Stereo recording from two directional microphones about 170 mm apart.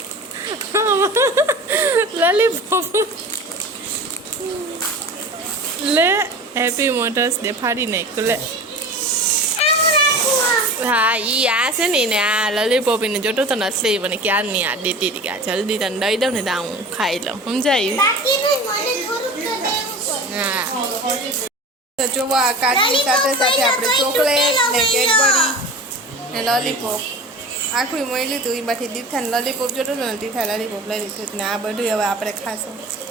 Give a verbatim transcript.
lollipop ले happy mother's day फाड़ी नाख्यो ले हाँ ई आ छे ने ने आ लॉलीपॉप ने जो तो तने असली મને ક્યાં ની આ દેતી હતી કે જલ્દી તને દઈ દઉં ને તો હું ખાઈ લઉં સમજાય બાકી નહીં મને થોડું તો દેવું હા તો જો આ કાકી સાથે સાથે આપણે ચોકલેટ ને કેડબરી ને લॉलीपॉप આખું મળી લીધું એ બાકી દીથા લॉलीपॉप જોતો ને દીથા લॉलीपॉप લઈ લીધું ને આ બધું હવે આપણે ખાશું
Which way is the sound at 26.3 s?
Centre (ahead or behind).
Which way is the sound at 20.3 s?
10° right (ahead or behind).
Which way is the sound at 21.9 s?
Centre (ahead or behind).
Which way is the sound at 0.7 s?
15° right (ahead or behind).